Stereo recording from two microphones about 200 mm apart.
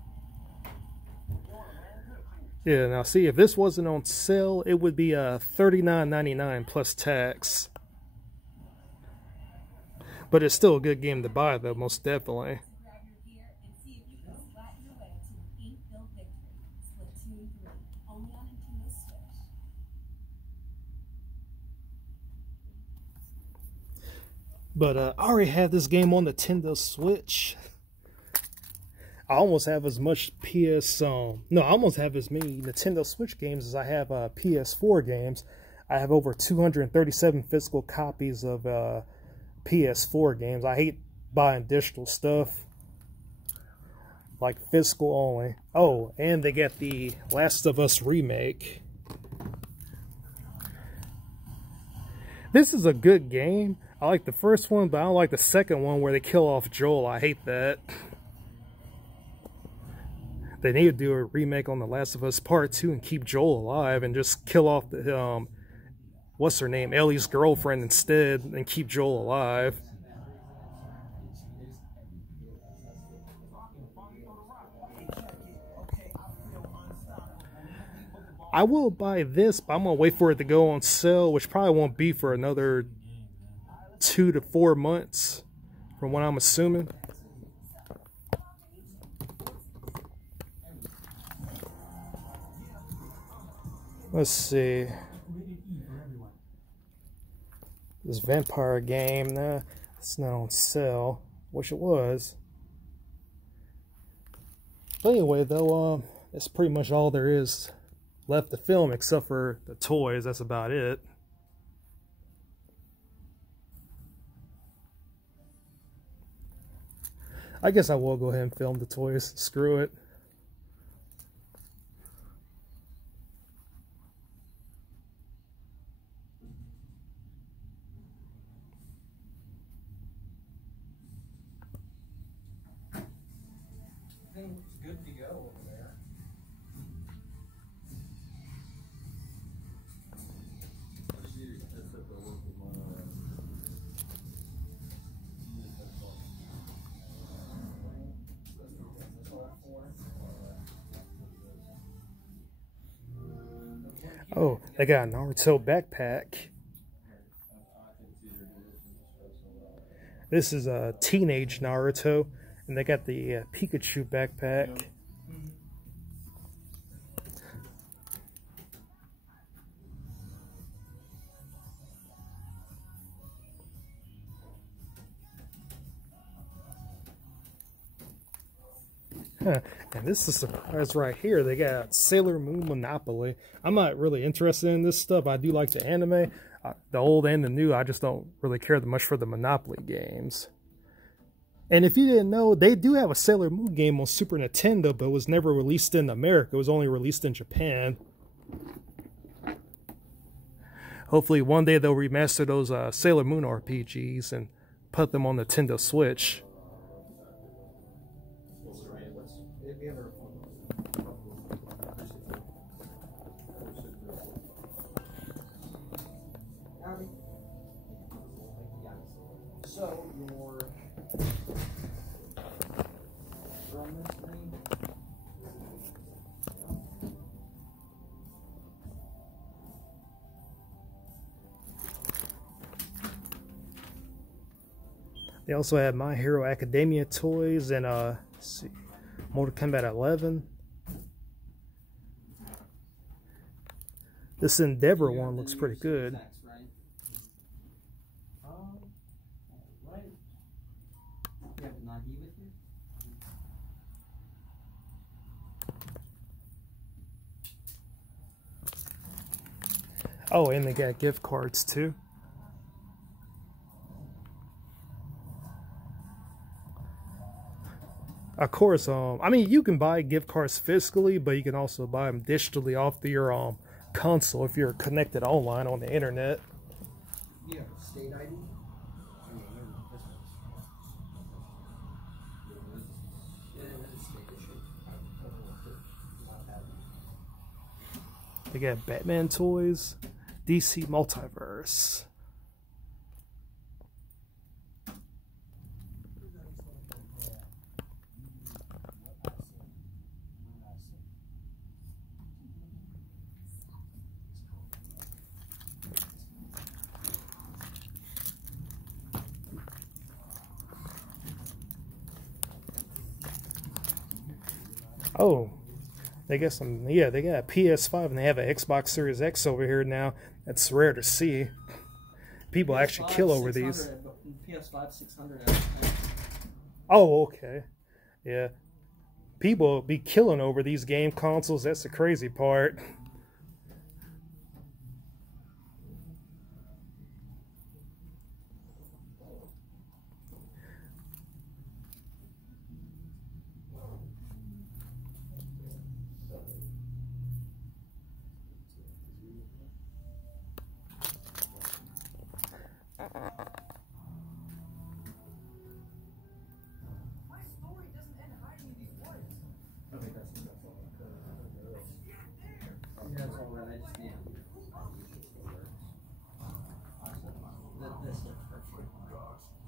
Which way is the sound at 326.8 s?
15° right (ahead or behind).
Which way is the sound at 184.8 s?
35° right (ahead or behind).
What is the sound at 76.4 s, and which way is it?
Music, 15° right (ahead or behind).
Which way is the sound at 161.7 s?
Centre (ahead or behind).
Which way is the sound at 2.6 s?
5° right (ahead or behind).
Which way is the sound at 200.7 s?
Centre (ahead or behind).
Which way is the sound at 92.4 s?
15° right (ahead or behind).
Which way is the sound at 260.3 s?
10° right (ahead or behind).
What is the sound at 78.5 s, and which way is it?
Speech, 5° right (ahead or behind).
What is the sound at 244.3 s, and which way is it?
Speech, 15° right (ahead or behind).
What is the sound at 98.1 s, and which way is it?
Speech, 20° right (ahead or behind).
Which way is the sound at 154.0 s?
15° right (ahead or behind).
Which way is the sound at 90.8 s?
Centre (ahead or behind).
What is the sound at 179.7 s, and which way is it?
Speech, centre (ahead or behind).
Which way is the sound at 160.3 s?
Centre (ahead or behind).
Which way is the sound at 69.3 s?
5° right (ahead or behind).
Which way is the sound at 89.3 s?
15° right (ahead or behind).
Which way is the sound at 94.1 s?
Centre (ahead or behind).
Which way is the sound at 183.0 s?
30° right (ahead or behind).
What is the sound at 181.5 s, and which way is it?
Speech, 15° left (ahead or behind).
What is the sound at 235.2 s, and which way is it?
Speech, centre (ahead or behind).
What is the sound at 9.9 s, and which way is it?
Speech, 5° right (ahead or behind).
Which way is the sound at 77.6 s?
5° right (ahead or behind).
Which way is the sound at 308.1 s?
Centre (ahead or behind).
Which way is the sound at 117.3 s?
20° right (ahead or behind).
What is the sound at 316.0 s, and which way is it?
Speech, centre (ahead or behind).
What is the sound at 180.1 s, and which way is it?
Speech, 10° left (ahead or behind).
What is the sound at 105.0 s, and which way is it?
Speech, 25° right (ahead or behind).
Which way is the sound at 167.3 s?
Centre (ahead or behind).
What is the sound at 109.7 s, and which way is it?
Speech, centre (ahead or behind).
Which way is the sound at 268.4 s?
Centre (ahead or behind).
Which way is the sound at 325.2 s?
65° right (ahead or behind).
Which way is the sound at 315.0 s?
10° right (ahead or behind).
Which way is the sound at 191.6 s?
20° right (ahead or behind).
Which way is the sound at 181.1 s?
Centre (ahead or behind).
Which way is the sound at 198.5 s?
50° right (ahead or behind).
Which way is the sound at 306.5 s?
15° right (ahead or behind).